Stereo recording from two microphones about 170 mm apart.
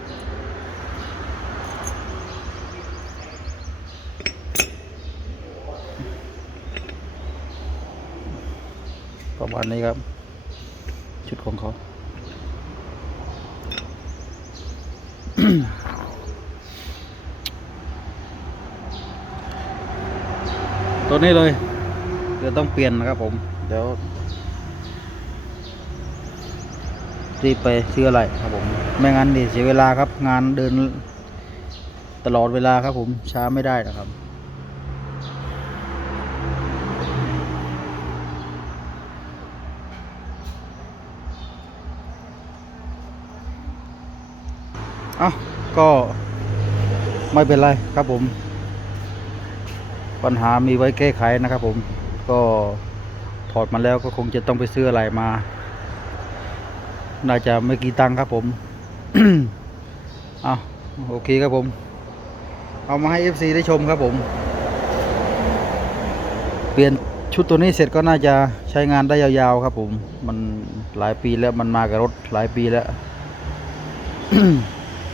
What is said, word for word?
ประมาณนี้ครับชุดของเขา ตัวนี้เลยเดี๋ยวต้องเปลี่ยนนะครับผมเดี๋ยวรีบไปซื้ออะไรครับผมไม่งั้นดิเสียเวลาครับงานเดินตลอดเวลาครับผมช้าไม่ได้นะครับเอ้าก็ไม่เป็นไรครับผมปัญหามีไว้แก้ไขนะครับผมก็ถอดมาแล้วก็คงจะต้องไปซื้ออะไรมาน่าจะไม่กี่ตังค์ครับผม เอาโอเคครับผมเอามาให้ เอฟ ซี ได้ชมครับผมเปลี่ยนชุดตัวนี้เสร็จก็น่าจะใช้งานได้ยาวๆครับผมมันหลายปีแล้วมันมากับรถหลายปีแล้ว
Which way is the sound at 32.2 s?
5° left (ahead or behind).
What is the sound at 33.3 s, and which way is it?
Speech, 20° left (ahead or behind).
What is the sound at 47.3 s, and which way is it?
Speech, 20° right (ahead or behind).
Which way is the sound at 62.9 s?
5° right (ahead or behind).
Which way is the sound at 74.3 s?
25° left (ahead or behind).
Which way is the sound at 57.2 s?
Centre (ahead or behind).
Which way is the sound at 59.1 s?
15° left (ahead or behind).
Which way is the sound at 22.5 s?
Centre (ahead or behind).